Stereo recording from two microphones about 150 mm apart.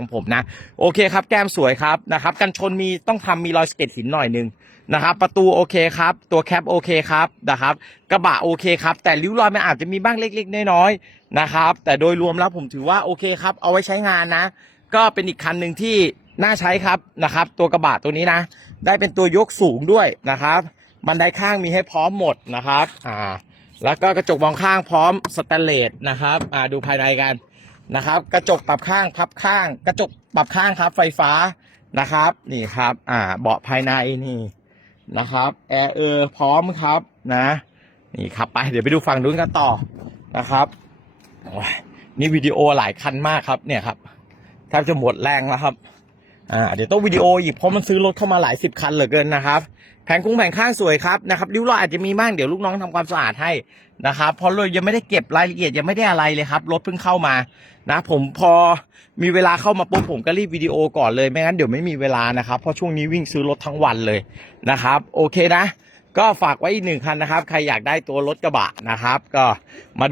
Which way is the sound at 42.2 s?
Centre (ahead or behind).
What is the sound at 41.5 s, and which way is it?
Dog, 15° right (ahead or behind).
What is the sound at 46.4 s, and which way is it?
Speech, 30° right (ahead or behind).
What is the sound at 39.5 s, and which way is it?
Speech, 25° right (ahead or behind).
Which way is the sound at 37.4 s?
15° left (ahead or behind).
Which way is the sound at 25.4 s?
20° right (ahead or behind).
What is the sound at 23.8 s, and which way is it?
Speech, 10° right (ahead or behind).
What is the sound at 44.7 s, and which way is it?
A man's voice, 15° right (ahead or behind).